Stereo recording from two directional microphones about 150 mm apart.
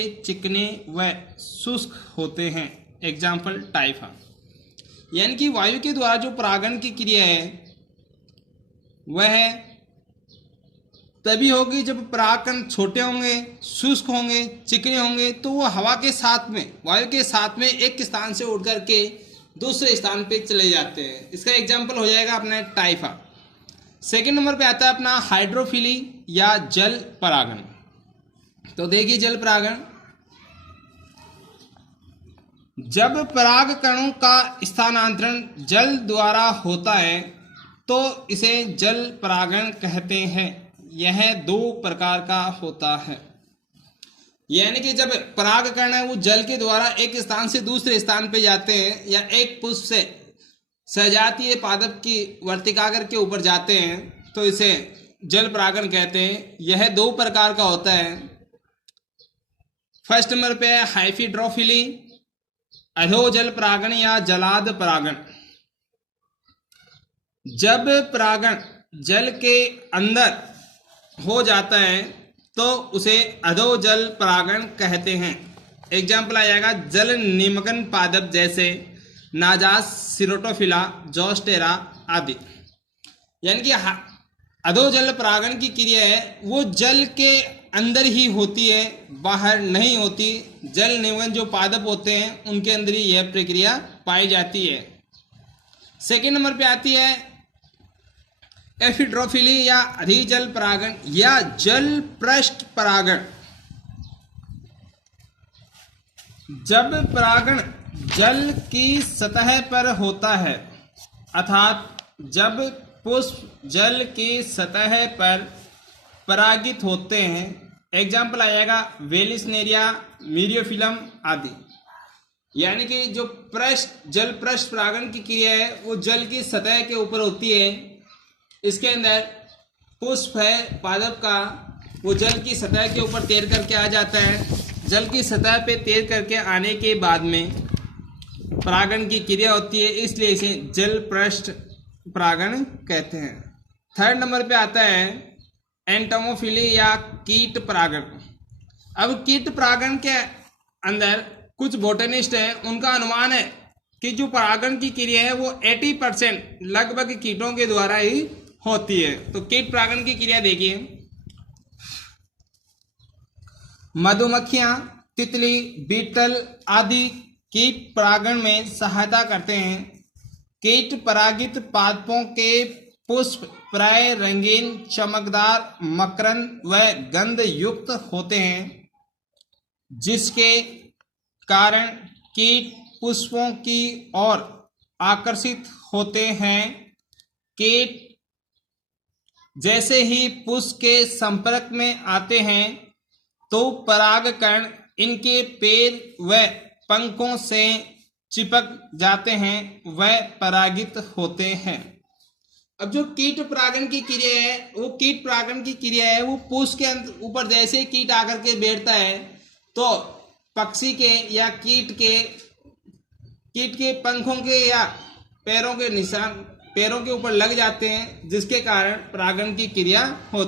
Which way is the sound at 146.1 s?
20° left (ahead or behind).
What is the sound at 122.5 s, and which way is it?
A man's voice, 20° left (ahead or behind).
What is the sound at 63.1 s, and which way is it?
A man's voice, 20° left (ahead or behind).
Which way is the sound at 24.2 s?
20° left (ahead or behind).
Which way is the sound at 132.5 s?
30° left (ahead or behind).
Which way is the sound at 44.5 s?
20° left (ahead or behind).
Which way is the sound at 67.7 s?
20° left (ahead or behind).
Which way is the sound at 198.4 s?
25° left (ahead or behind).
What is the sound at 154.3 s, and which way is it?
A man's voice, 15° left (ahead or behind).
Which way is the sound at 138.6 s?
10° left (ahead or behind).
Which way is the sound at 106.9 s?
25° left (ahead or behind).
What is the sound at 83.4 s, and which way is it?
A man's voice, 20° left (ahead or behind).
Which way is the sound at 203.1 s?
30° left (ahead or behind).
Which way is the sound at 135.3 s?
20° left (ahead or behind).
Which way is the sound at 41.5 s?
15° left (ahead or behind).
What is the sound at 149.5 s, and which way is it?
A man's voice, 15° left (ahead or behind).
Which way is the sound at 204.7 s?
25° left (ahead or behind).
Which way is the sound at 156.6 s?
20° left (ahead or behind).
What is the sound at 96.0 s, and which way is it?
Speech, 25° left (ahead or behind).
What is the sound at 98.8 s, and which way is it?
Speech, 20° left (ahead or behind).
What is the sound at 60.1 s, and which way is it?
A man's voice, 25° left (ahead or behind).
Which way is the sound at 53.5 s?
30° left (ahead or behind).